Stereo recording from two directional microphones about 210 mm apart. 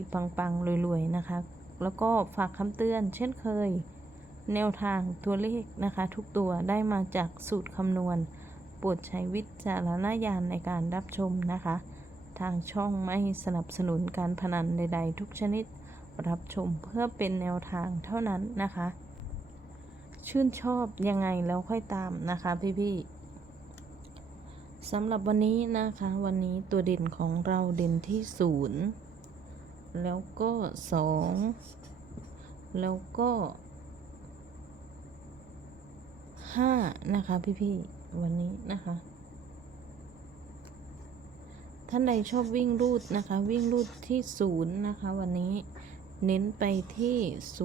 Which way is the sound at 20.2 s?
10° right (ahead or behind).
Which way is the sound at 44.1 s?
40° right (ahead or behind).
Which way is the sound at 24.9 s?
30° right (ahead or behind).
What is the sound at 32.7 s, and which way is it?
A woman's voice, 40° right (ahead or behind).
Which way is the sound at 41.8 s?
35° right (ahead or behind).